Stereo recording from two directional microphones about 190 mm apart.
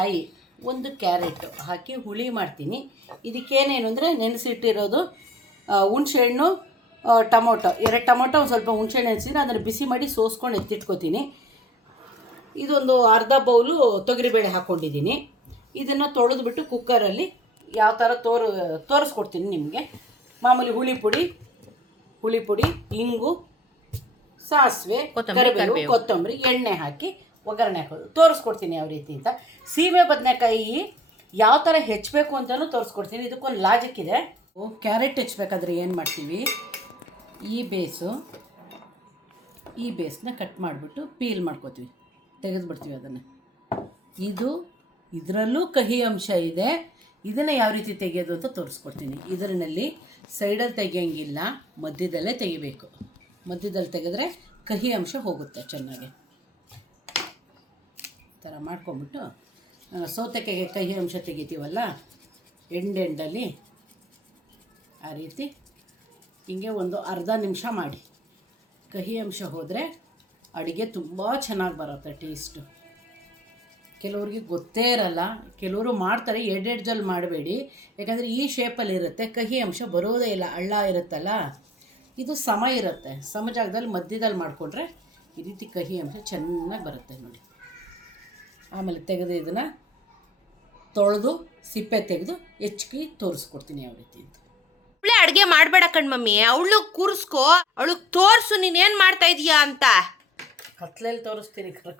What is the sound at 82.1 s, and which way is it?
Speech, 30° right (ahead or behind).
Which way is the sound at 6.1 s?
15° right (ahead or behind).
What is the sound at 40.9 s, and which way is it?
Speech, 25° right (ahead or behind).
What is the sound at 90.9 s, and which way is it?
A woman's voice, 30° right (ahead or behind).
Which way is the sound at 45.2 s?
30° right (ahead or behind).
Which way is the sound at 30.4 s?
15° right (ahead or behind).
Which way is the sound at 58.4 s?
30° right (ahead or behind).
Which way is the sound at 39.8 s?
35° right (ahead or behind).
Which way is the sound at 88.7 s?
35° right (ahead or behind).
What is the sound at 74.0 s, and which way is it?
Speech, 20° right (ahead or behind).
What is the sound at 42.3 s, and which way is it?
Speech, 25° right (ahead or behind).